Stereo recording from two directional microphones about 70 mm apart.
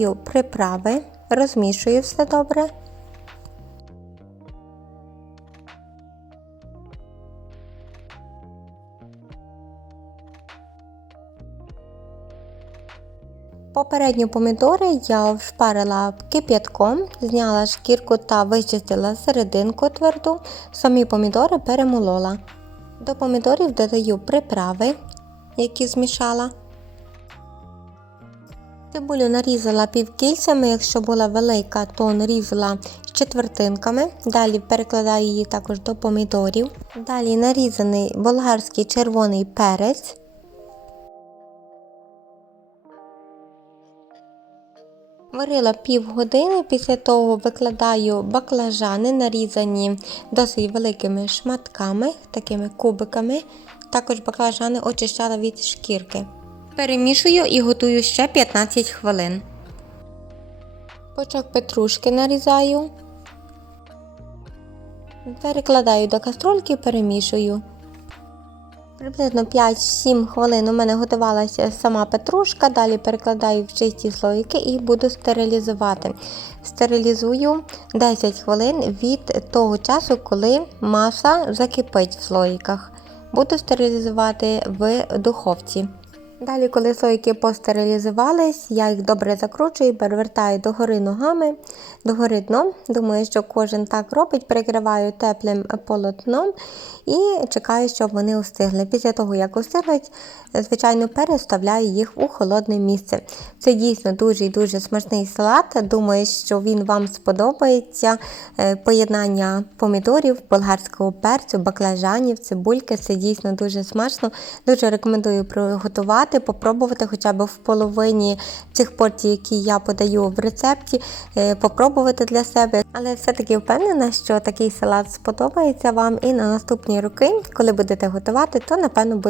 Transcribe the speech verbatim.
Приправи, розмішую все добре. Попередньо помідори я вшпарила кип'ятком, зняла шкірку та вичистила серединку тверду, самі помідори перемолола. До помідорів додаю приправи, які змішала. Цибулю нарізала півкільцями, якщо була велика, то нарізала четвертинками. Далі перекладаю її також до помідорів. Далі нарізаний болгарський червоний перець. Варила півгодини, після того викладаю баклажани, нарізані досить великими шматками, такими кубиками. Також баклажани очищала від шкірки. Перемішую і готую ще п'ятнадцять хвилин. Пучок петрушки нарізаю. Перекладаю до каструльки, перемішую. Приблизно п'ять-сім хвилин у мене готувалася сама петрушка, далі перекладаю в чисті слоїки і буду стерилізувати. Стерилізую десять хвилин від того часу, коли маса закипить в слоїках. Буду стерилізувати в духовці. Далі, коли слоїки постерилізувались, я їх добре закручую, перевертаю догори ногами, догори дном. Думаю, що кожен так робить, перекриваю теплим полотном і чекаю, щоб вони остигли. Після того, як остиглять, звичайно, переставляю їх у холодне місце. Це дійсно дуже і дуже смачний салат. Думаю, що він вам сподобається. Поєднання помідорів, болгарського перцю, баклажанів, цибульки – це дійсно дуже смачно. Дуже рекомендую приготувати. Попробувати хоча б в половині цих порцій, які я подаю в рецепті, попробувати для себе. Але все-таки впевнена, що такий салат сподобається вам і на наступні роки, коли будете готувати, то напевно буде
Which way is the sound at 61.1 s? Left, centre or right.
Right.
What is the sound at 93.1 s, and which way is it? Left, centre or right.
A woman's voice, right.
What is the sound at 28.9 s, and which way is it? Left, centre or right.
A woman's voice, right.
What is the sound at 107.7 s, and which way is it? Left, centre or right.
A woman's voice, right.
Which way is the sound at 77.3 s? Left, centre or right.
Right.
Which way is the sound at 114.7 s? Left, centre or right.
Right.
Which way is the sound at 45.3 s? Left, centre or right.
Right.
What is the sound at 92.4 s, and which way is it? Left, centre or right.
A woman's voice, centre.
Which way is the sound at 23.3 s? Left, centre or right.
Right.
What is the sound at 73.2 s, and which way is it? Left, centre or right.
A woman's voice, right.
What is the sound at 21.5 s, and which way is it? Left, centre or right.
A woman's voice, right.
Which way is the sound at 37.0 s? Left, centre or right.
Right.